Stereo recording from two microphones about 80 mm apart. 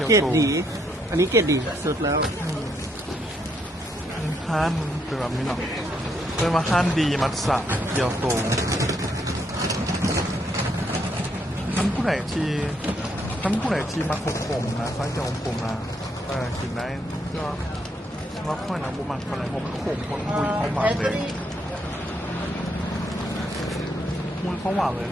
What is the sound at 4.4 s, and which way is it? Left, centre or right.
Speech, centre.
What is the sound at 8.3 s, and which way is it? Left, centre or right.
Speech, right.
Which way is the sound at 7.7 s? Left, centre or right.
Right.